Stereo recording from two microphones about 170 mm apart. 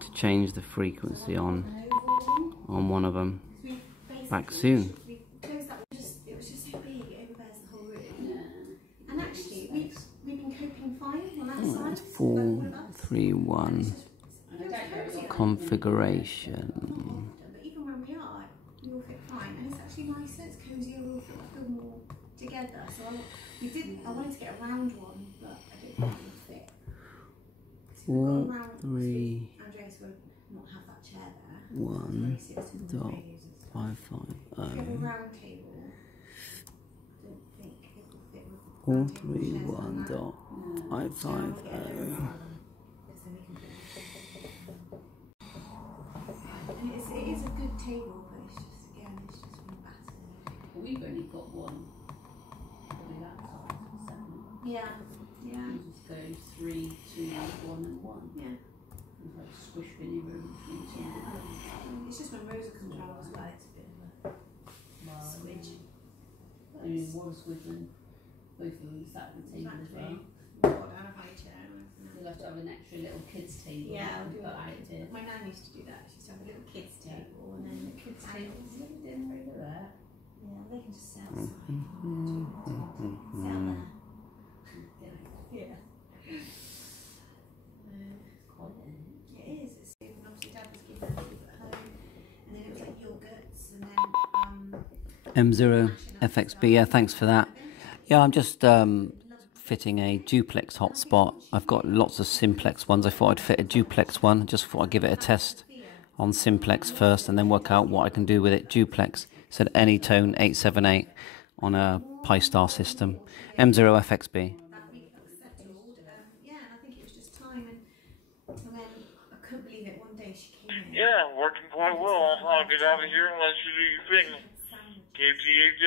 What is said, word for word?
to change the frequency on on one of them back soon. It was just so big, it overbears the whole room. And actually, we've, we've been coping fine on that oh, side. Four, three, one configuration. But even when we are, we all fit fine, and it's actually nicer, it's cozier, we all feel, feel more together. So I, we did. I wanted to get a round one, but I don't think it would fit. So Four, round, three. Andreas would not have that chair there. One dot five five oh. If you have a round table, I don't think it will fit with the Four, three, one dot five five oh. And it's, it is a good table, but it's just, again, it's just really battered. Well, we've only got one. Probably that size, seven. Yeah, yeah. You just go three, two, one, and one. Yeah. It's like a squish binny room. Yeah. It's just when Rosa comes around as well, it's a bit of a well, switch. I mean, Wallace Woodland, both of them sat at the table exactly. as well. Got down a high chair. We'll have to have an extra little kids table. Yeah, we'll do that. Idea. My nan used to do that. She used to have a little kids table and then the kids tables lived in over there. Yeah, they can just sell outside. Mm-hmm. Mm-hmm. Sell there. Yeah. Uh, it's quite it. It is. It's good. And obviously Dad was giving her people at home, and then it was like yogurts, and then um. M zero F X B. Yeah, thanks for that. Yeah, I'm just um. fitting a duplex hotspot. I've got lots of simplex ones. I thought I'd fit a duplex one. Just thought I'd give it a test on simplex first and then work out what I can do with it duplex. Said Anytone eight seven eight on a Pi-Star system. M zero F X B. Yeah, working quite well. I'll get out of here and let you do your thing. K T H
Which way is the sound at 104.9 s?
75° left (ahead or behind).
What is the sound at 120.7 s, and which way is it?
Speech, 25° left (ahead or behind).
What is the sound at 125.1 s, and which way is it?
Mantra, 30° left (ahead or behind).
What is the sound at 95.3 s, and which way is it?
Speech, 70° left (ahead or behind).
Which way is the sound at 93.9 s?
30° left (ahead or behind).